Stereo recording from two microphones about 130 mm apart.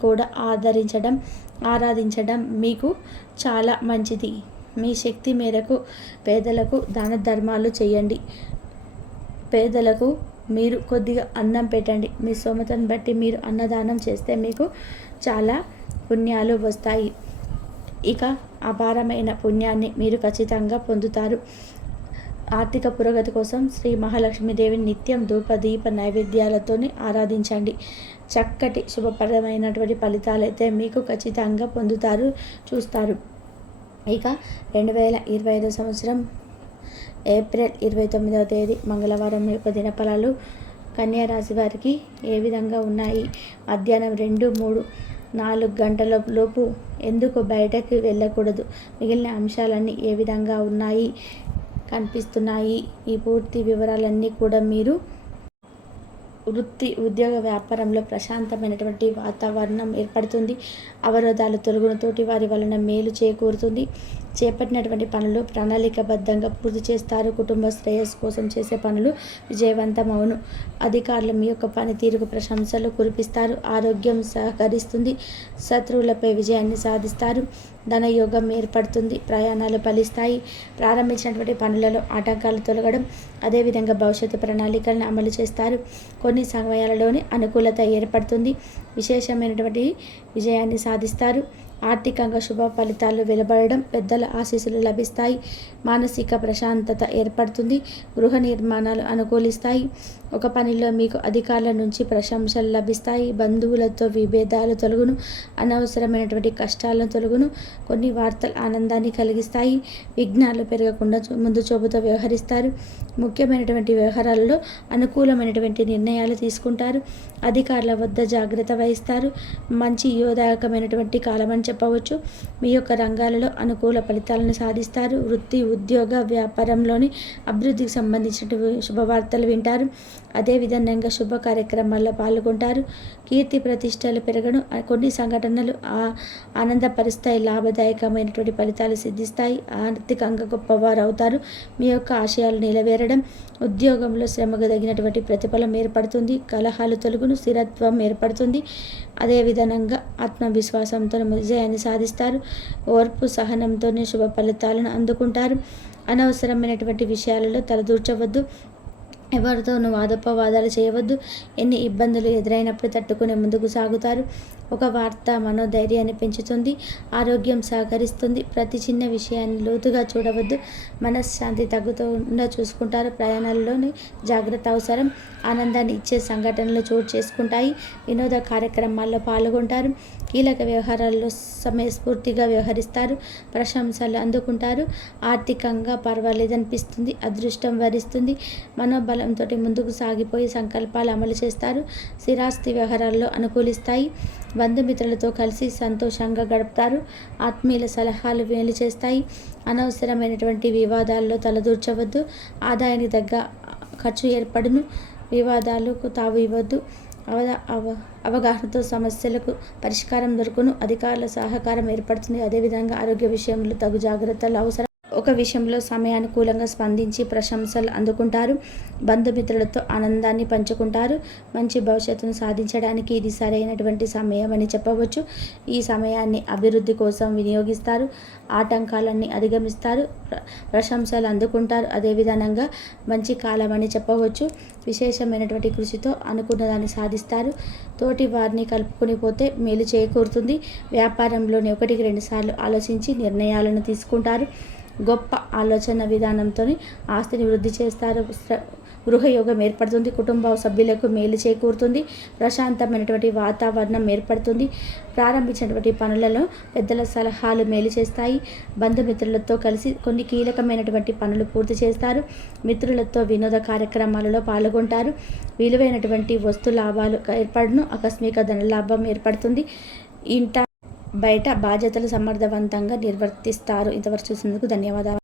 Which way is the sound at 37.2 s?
30° left (ahead or behind).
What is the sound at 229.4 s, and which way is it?
A woman's voice, 20° left (ahead or behind).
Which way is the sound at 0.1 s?
25° left (ahead or behind).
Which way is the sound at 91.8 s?
30° left (ahead or behind).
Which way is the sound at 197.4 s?
25° left (ahead or behind).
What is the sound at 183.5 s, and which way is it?
A woman's voice, 25° left (ahead or behind).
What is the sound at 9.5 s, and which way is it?
A woman's voice, 25° left (ahead or behind).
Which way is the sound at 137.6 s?
30° left (ahead or behind).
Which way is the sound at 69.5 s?
30° left (ahead or behind).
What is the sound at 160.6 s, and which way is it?
A woman's voice, 30° left (ahead or behind).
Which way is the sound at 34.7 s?
35° left (ahead or behind).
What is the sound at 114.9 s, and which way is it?
A woman's voice, 25° left (ahead or behind).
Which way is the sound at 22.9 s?
20° left (ahead or behind).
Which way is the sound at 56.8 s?
25° left (ahead or behind).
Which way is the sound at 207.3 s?
25° left (ahead or behind).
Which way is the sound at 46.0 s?
20° left (ahead or behind).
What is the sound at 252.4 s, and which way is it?
A woman's voice, 20° left (ahead or behind).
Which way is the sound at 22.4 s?
25° left (ahead or behind).